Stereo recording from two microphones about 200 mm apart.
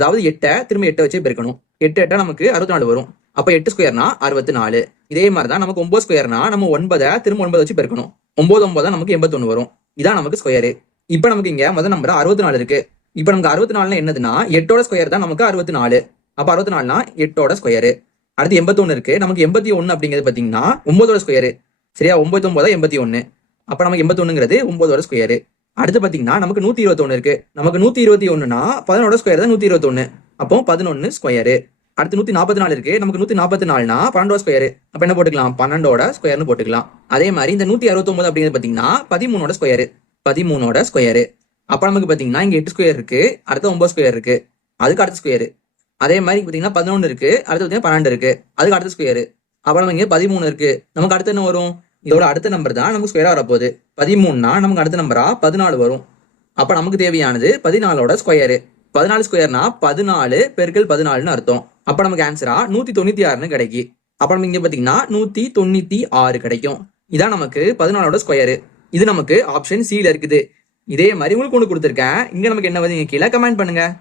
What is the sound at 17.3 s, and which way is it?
Speech, 30° left (ahead or behind).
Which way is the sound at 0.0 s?
20° left (ahead or behind).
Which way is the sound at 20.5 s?
20° left (ahead or behind).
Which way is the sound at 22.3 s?
20° left (ahead or behind).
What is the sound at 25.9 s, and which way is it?
Speech, 20° left (ahead or behind).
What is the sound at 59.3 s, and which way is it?
Speech, 25° left (ahead or behind).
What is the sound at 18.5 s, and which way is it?
Speech, 25° left (ahead or behind).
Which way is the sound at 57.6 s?
35° left (ahead or behind).